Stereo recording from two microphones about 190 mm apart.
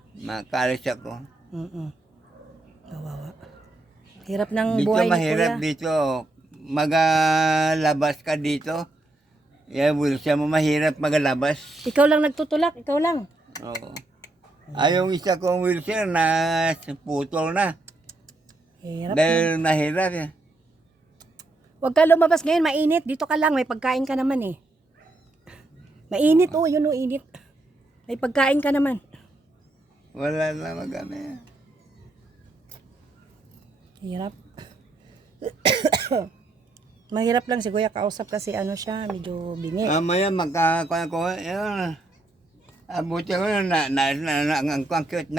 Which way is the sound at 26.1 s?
10° right (ahead or behind).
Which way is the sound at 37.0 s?
20° right (ahead or behind).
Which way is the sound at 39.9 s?
35° left (ahead or behind).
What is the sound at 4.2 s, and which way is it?
A man's voice, centre (ahead or behind).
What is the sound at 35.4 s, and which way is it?
Cough, 30° right (ahead or behind).